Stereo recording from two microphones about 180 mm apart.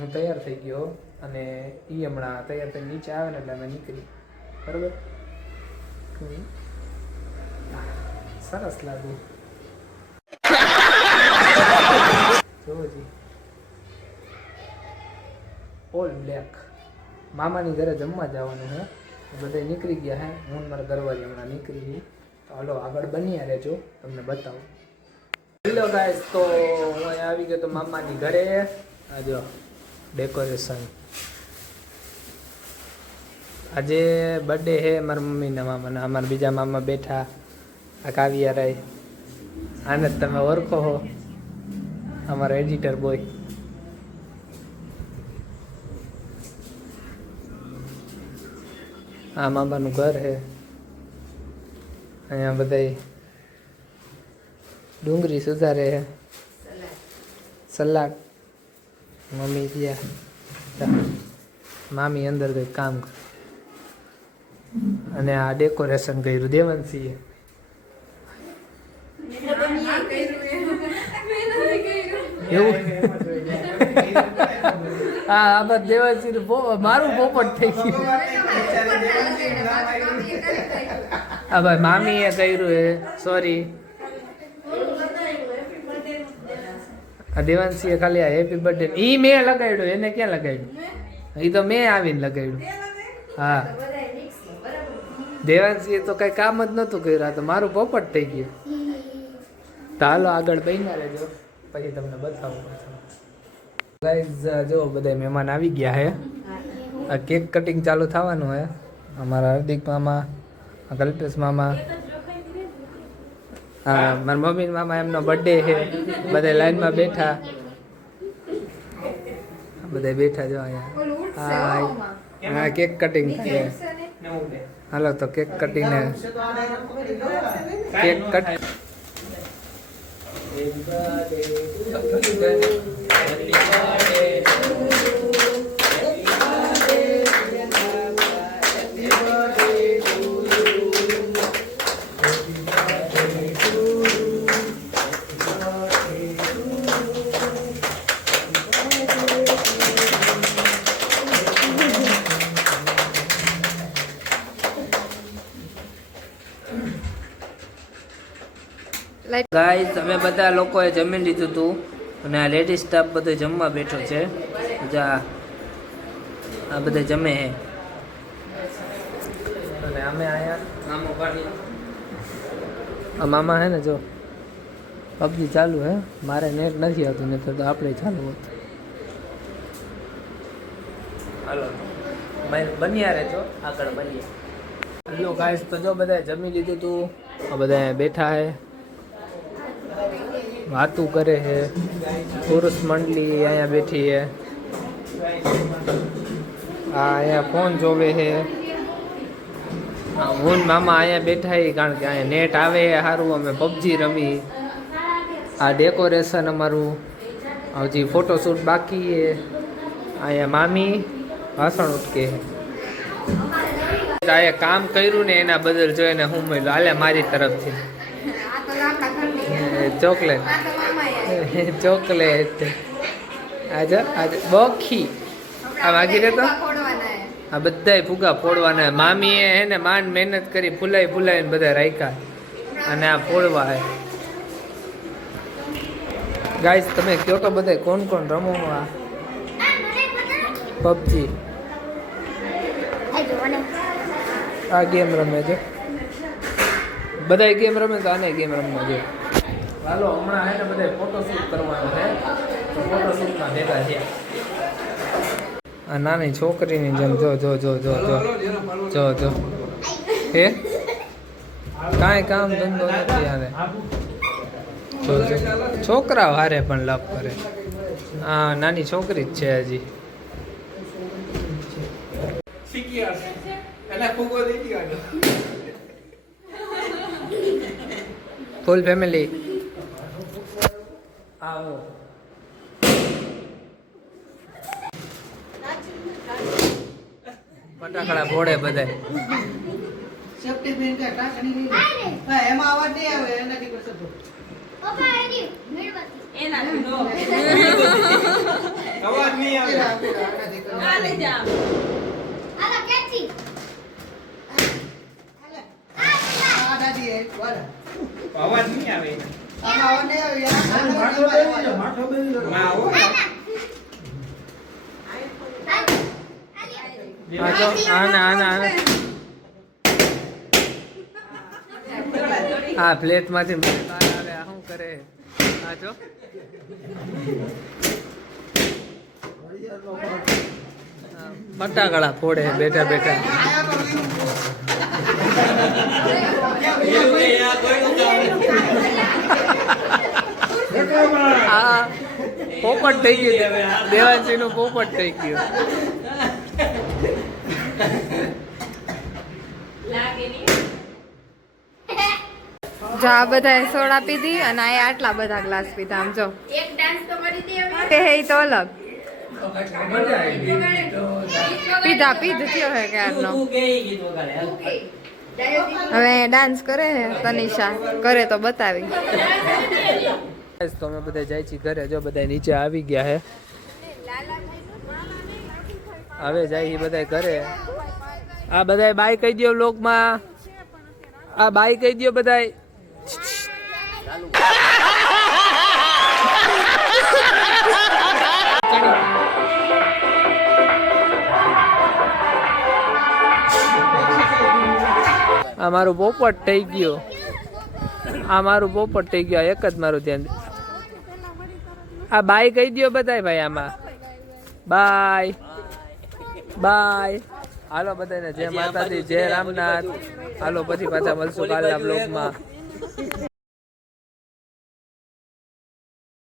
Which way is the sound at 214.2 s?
10° left (ahead or behind).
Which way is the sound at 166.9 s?
Centre (ahead or behind).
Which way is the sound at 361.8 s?
Centre (ahead or behind).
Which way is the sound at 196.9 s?
10° left (ahead or behind).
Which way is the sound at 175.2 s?
15° left (ahead or behind).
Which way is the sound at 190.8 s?
Centre (ahead or behind).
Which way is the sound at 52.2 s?
10° right (ahead or behind).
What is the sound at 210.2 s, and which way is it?
Speech, 5° right (ahead or behind).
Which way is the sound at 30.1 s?
5° left (ahead or behind).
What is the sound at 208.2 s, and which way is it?
Speech, 5° left (ahead or behind).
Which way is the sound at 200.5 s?
5° right (ahead or behind).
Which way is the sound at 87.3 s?
5° left (ahead or behind).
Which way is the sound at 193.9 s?
5° right (ahead or behind).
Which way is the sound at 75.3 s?
10° left (ahead or behind).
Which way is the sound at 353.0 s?
10° left (ahead or behind).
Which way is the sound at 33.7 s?
Centre (ahead or behind).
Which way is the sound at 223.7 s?
Centre (ahead or behind).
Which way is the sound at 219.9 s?
5° left (ahead or behind).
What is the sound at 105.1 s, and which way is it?
A man's voice, 10° left (ahead or behind).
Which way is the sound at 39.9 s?
5° right (ahead or behind).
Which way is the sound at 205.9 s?
10° left (ahead or behind).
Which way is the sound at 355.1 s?
10° left (ahead or behind).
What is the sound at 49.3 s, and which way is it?
Speech, centre (ahead or behind).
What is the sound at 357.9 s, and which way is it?
A woman's voice, 10° left (ahead or behind).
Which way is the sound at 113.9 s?
10° left (ahead or behind).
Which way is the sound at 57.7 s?
5° right (ahead or behind).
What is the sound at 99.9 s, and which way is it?
A man's voice, 15° left (ahead or behind).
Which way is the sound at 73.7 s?
10° left (ahead or behind).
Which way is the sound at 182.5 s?
5° left (ahead or behind).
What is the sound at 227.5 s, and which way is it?
A man's voice, 10° left (ahead or behind).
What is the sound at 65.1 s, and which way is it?
Speech, 10° right (ahead or behind).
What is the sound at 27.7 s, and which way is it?
Speech, 10° left (ahead or behind).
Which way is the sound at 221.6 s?
5° left (ahead or behind).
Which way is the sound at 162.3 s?
5° right (ahead or behind).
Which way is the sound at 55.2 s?
Centre (ahead or behind).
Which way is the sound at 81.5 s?
5° left (ahead or behind).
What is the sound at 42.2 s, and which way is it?
Speech, 10° right (ahead or behind).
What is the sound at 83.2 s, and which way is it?
A man's voice, 15° left (ahead or behind).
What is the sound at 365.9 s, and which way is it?
A woman's voice, 15° left (ahead or behind).